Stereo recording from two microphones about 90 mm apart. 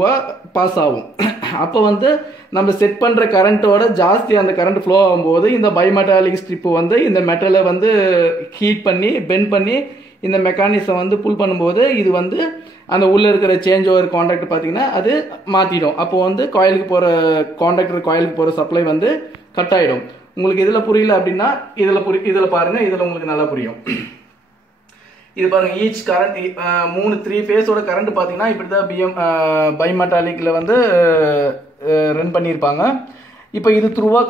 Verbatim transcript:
Pass ஆகும். அப்போ வந்து நம்ம செட் பண்ணுற கரண்ட்டோட ஜாஸ்தி அந்த கரண்ட் ஃப்ளோ ஆகும்போது இந்த பைமெட்டாலிக் ஸ்ட்ரிப்பு வந்து இந்த மெட்டலை வந்து ஹீட் பண்ணி பெண்ட் பண்ணி இந்த மெக்கானிசம் வந்து புல் பண்ணும்போது இது வந்து அந்த உள்ளே இருக்கிற சேஞ்ச் ஓவர் காண்டாக்ட் பார்த்தீங்கன்னா அது மாற்றிடும். அப்போ வந்து காயிலுக்கு போகிற காண்டாக்டர் காயிலுக்கு போகிற சப்ளை வந்து கட் ஆகிடும். உங்களுக்கு இதில் புரியல அப்படின்னா இதில் புரி இதில் பாருங்கள், இதில் உங்களுக்கு நல்லா புரியும். இது பாருங்கள், ஈச் கரண்ட் மூணு த்ரீ ஃபேஸோட கரண்ட் பார்த்தீங்கன்னா இப்படி தான் பிஎம் பைமெட்டாலிக்கில் வந்து ரன் பண்ணியிருப்பாங்க. இப்போ இது த்ரூவாக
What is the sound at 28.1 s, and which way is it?
Speech, 20° left (ahead or behind).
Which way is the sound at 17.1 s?
50° left (ahead or behind).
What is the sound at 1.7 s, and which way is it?
Speech, 50° left (ahead or behind).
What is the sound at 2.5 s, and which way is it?
Speech, 40° left (ahead or behind).